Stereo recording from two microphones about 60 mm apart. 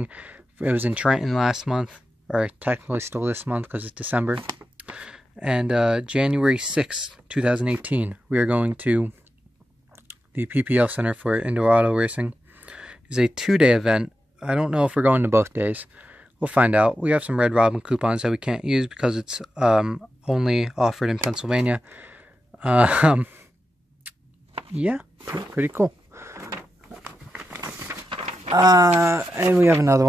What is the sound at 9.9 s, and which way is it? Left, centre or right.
Speech, right.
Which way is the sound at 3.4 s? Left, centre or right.
Right.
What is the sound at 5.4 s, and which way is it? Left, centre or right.
Speech, centre.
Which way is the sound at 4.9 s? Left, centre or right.
Centre.